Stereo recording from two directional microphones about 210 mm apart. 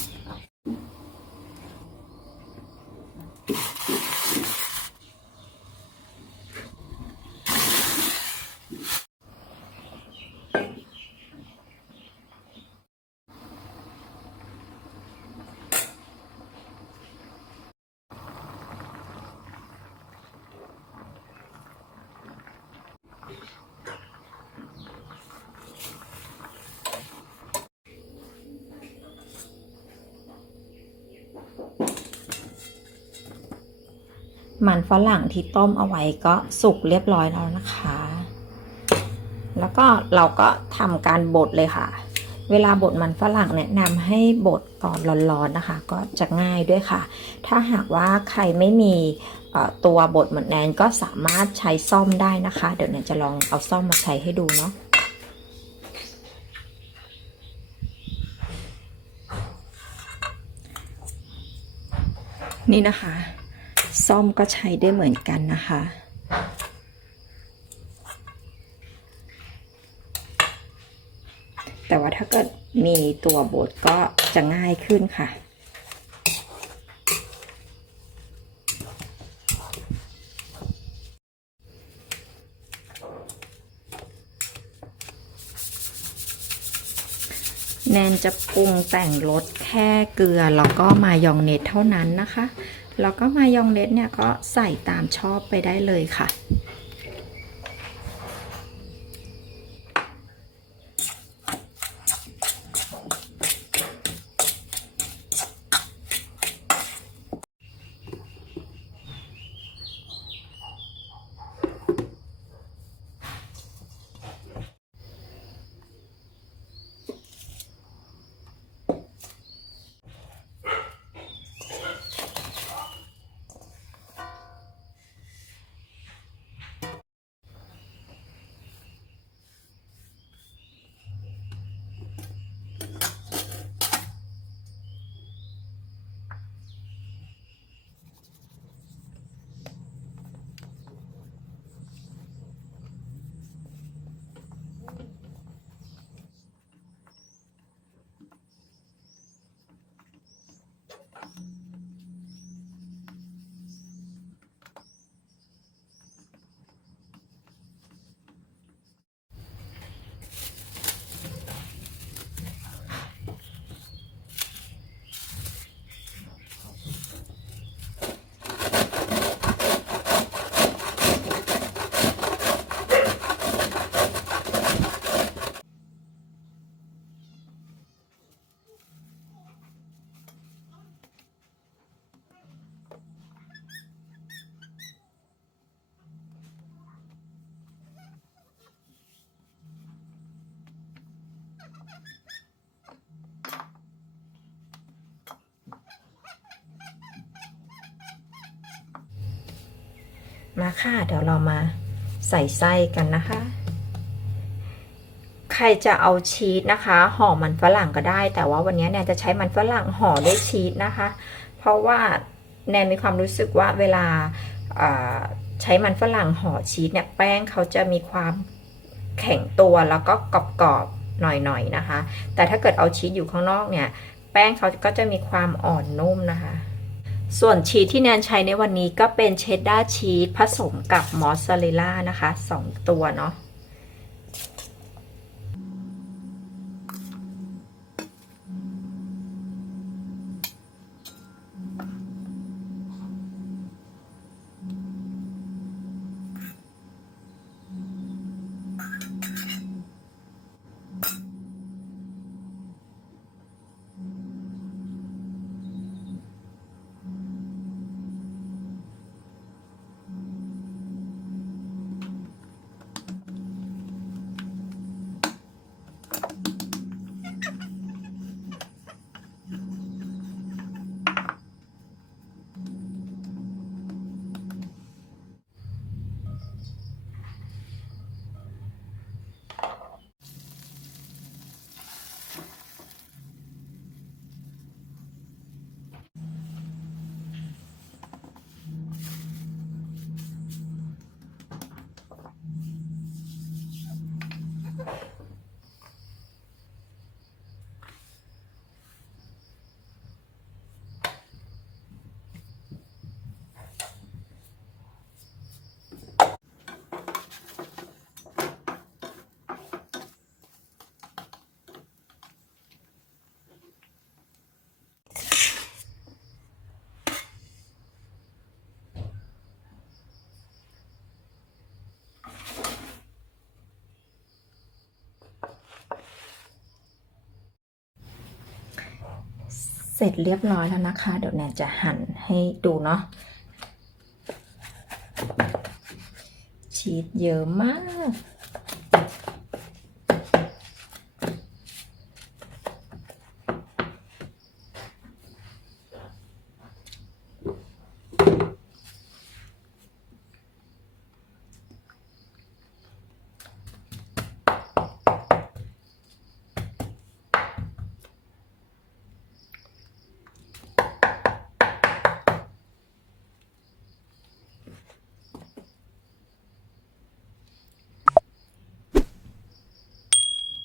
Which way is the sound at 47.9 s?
20° right (ahead or behind).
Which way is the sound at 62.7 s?
50° right (ahead or behind).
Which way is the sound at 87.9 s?
55° right (ahead or behind).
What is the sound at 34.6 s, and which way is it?
Speech, 35° right (ahead or behind).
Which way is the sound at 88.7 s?
55° right (ahead or behind).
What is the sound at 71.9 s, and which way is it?
Speech, 40° right (ahead or behind).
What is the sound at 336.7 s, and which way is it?
Speech, 25° right (ahead or behind).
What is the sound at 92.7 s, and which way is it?
Speech, 50° right (ahead or behind).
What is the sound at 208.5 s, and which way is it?
A woman's voice, 5° left (ahead or behind).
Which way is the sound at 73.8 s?
45° right (ahead or behind).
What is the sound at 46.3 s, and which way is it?
Speech, 25° right (ahead or behind).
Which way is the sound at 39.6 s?
30° right (ahead or behind).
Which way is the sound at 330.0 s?
15° right (ahead or behind).